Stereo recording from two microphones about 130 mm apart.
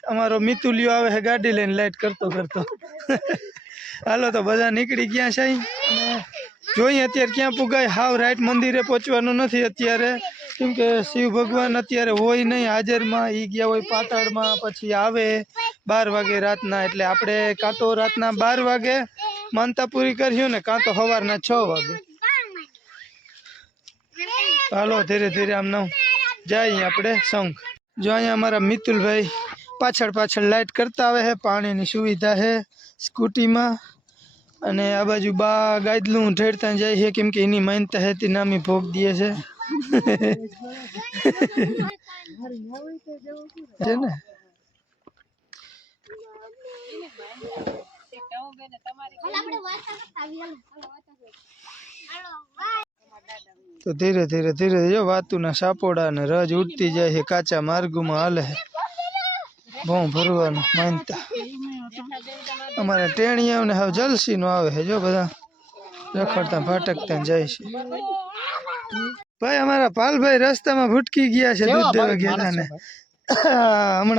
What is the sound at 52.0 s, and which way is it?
A child's voice, 15° left (ahead or behind).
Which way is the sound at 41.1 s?
20° left (ahead or behind).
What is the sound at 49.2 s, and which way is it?
Speech, 50° right (ahead or behind).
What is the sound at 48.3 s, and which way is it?
Speech, 20° right (ahead or behind).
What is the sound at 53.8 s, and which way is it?
Speech, 5° left (ahead or behind).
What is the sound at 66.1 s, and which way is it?
Speech, 5° left (ahead or behind).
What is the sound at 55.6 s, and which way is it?
Speech, 5° left (ahead or behind).